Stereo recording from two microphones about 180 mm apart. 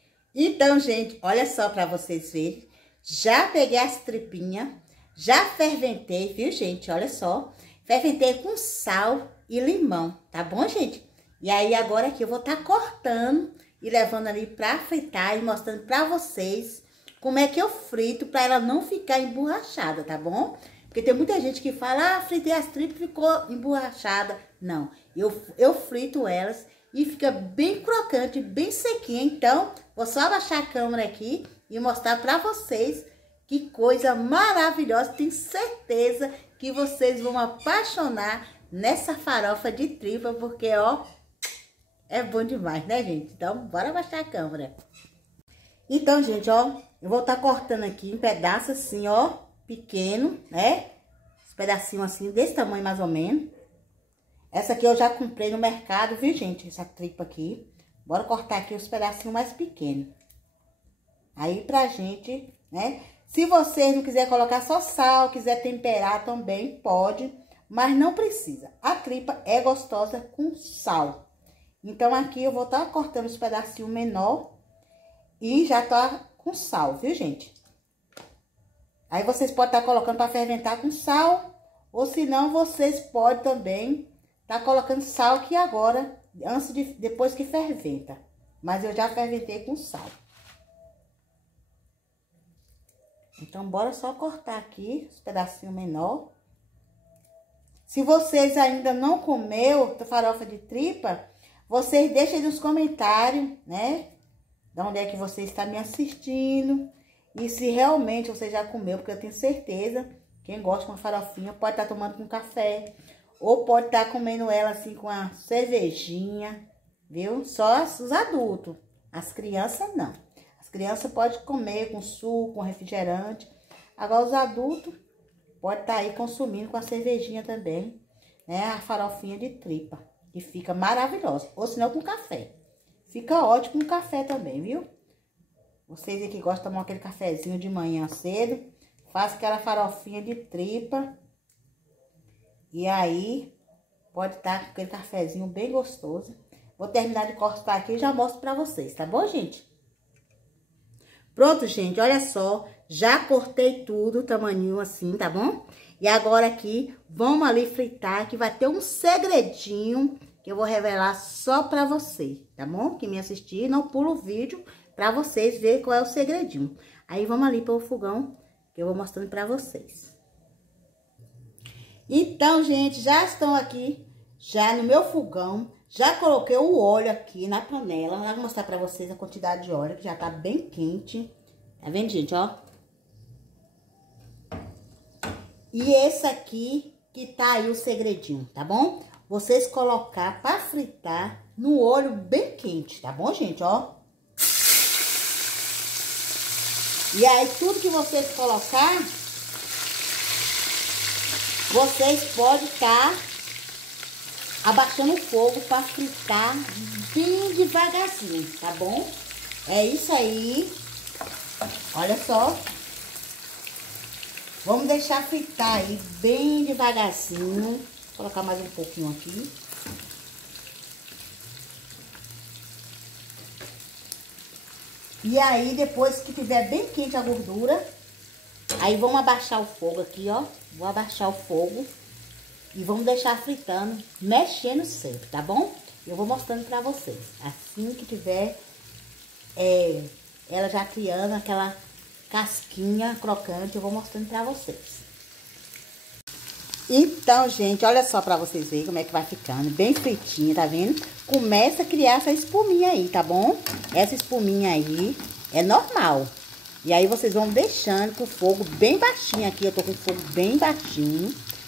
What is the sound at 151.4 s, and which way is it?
Speech, 10° right (ahead or behind).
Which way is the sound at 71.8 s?
10° right (ahead or behind).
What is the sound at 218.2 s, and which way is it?
Frying, 30° right (ahead or behind).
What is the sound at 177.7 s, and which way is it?
A woman's voice, 35° right (ahead or behind).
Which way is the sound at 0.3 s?
Centre (ahead or behind).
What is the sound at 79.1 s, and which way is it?
Speech, 10° right (ahead or behind).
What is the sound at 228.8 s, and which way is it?
Frying, 25° right (ahead or behind).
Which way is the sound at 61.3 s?
10° right (ahead or behind).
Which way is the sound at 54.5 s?
15° right (ahead or behind).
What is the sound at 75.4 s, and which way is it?
Speech, 10° right (ahead or behind).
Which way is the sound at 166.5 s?
5° right (ahead or behind).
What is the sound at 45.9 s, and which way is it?
Speech, 15° right (ahead or behind).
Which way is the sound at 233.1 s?
25° right (ahead or behind).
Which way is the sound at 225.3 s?
20° right (ahead or behind).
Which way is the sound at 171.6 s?
25° right (ahead or behind).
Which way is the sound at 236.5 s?
25° right (ahead or behind).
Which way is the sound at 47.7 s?
10° right (ahead or behind).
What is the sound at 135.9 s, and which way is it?
Speech, 10° right (ahead or behind).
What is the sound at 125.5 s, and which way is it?
Speech, 10° right (ahead or behind).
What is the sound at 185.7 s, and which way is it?
A woman's voice, 25° right (ahead or behind).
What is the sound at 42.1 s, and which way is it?
A woman's voice, centre (ahead or behind).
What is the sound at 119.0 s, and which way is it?
Speech, 10° right (ahead or behind).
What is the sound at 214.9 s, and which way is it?
Frying, 20° right (ahead or behind).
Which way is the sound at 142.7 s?
10° right (ahead or behind).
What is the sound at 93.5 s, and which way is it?
Speech, 10° right (ahead or behind).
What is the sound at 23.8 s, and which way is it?
A woman's voice, centre (ahead or behind).